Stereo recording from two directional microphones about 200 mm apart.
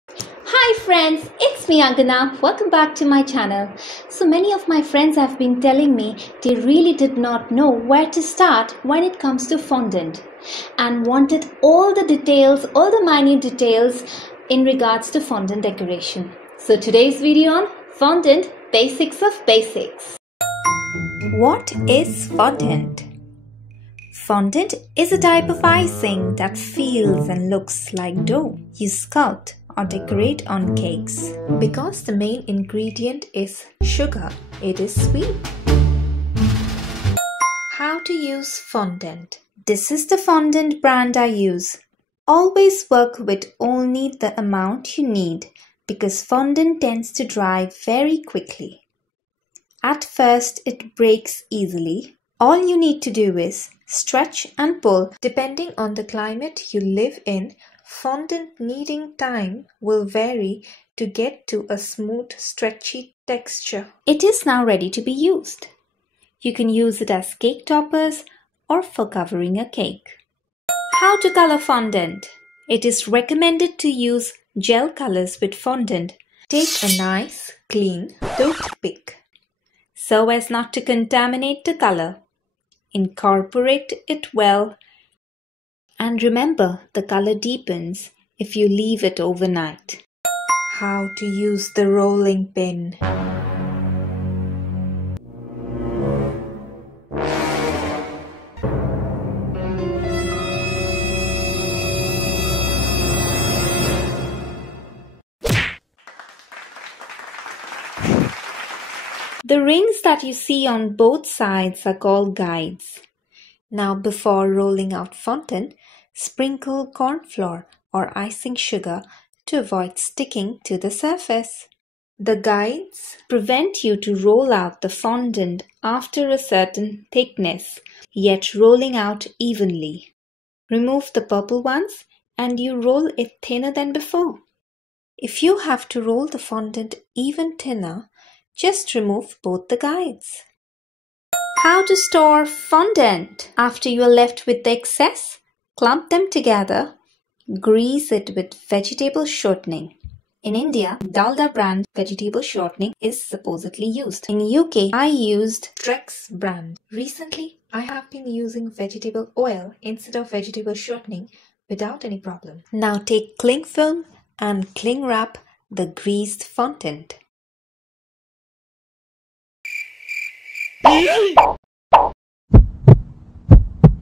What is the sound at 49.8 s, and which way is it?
A woman's voice, 15° left (ahead or behind).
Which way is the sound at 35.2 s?
Centre (ahead or behind).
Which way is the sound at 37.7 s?
10° left (ahead or behind).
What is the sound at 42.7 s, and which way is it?
Speech, 15° left (ahead or behind).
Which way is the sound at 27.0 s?
15° left (ahead or behind).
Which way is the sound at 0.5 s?
20° left (ahead or behind).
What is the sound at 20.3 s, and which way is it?
Music, centre (ahead or behind).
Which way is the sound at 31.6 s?
10° left (ahead or behind).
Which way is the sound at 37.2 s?
Centre (ahead or behind).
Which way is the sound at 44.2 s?
15° left (ahead or behind).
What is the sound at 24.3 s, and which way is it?
Speech, 10° left (ahead or behind).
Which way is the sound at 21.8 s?
15° left (ahead or behind).